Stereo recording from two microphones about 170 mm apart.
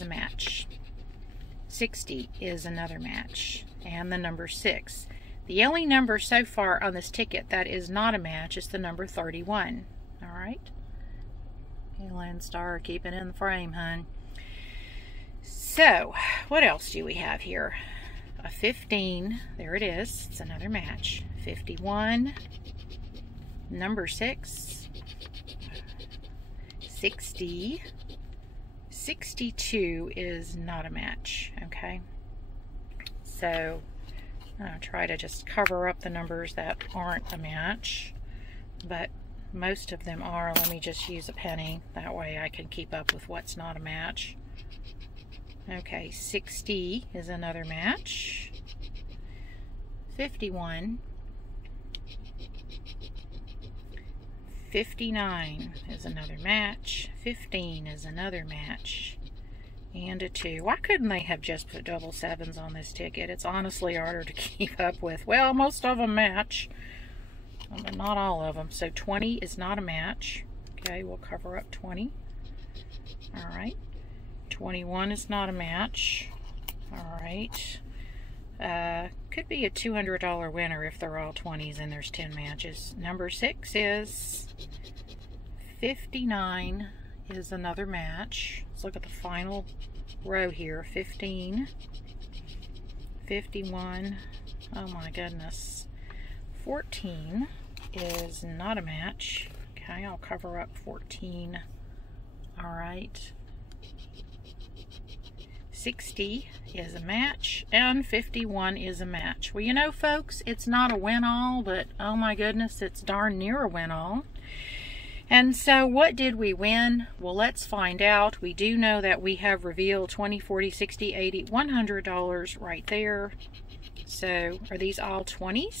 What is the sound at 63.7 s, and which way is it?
Speech, 10° left (ahead or behind).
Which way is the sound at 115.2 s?
5° right (ahead or behind).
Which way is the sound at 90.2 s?
10° right (ahead or behind).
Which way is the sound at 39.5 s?
5° left (ahead or behind).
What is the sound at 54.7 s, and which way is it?
Speech, 5° right (ahead or behind).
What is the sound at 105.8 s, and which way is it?
Speech, centre (ahead or behind).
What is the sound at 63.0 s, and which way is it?
Speech, 5° right (ahead or behind).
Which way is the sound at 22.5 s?
15° right (ahead or behind).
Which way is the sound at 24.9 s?
20° right (ahead or behind).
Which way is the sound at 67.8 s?
Centre (ahead or behind).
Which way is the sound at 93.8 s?
5° left (ahead or behind).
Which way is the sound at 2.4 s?
Centre (ahead or behind).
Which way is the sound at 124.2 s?
10° left (ahead or behind).